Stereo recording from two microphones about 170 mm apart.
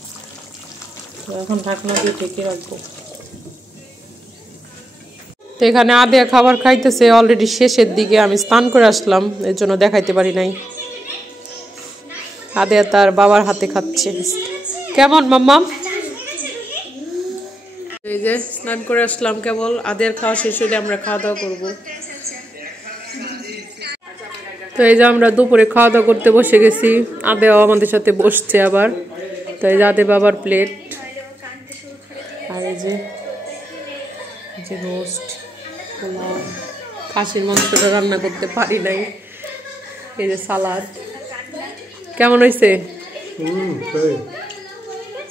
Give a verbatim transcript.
এখন ঢাকনা দিয়ে ঢেকে রাখবো। তো এখানে আদিয়া খাবার খাইতেছে অলরেডি শেষের দিকে, আমি স্নান করে আসলাম এর জন্য দেখাইতে পারি নাই। আদিয়া তার বাবার হাতে খাচ্ছে। কেমন মাম্মাম? এই যে স্নান করে আসলাম কেবল, আদিয়ার খাওয়া শেষ হলে আমরা খাওয়া দাওয়া করবো। তো এই যে আমরা দুপুরে খাওয়া দাওয়া করতে বসে গেছি, আদিয়াও আমাদের সাথে বসছে আবার। তো এই যে আদে বাবার প্লেট, আর এই যে যে রোস্ট, পোলাও, খাসির মাংসটা রান্না করতে পারি নাই, এই যে সালাদ। কেমন হয়েছে?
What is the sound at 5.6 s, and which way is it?
A woman's voice, centre (ahead or behind).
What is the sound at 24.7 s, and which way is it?
Speech, 10° right (ahead or behind).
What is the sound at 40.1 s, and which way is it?
Speech, 10° right (ahead or behind).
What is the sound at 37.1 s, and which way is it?
Dishes, 25° right (ahead or behind).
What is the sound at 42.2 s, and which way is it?
Speech, 10° right (ahead or behind).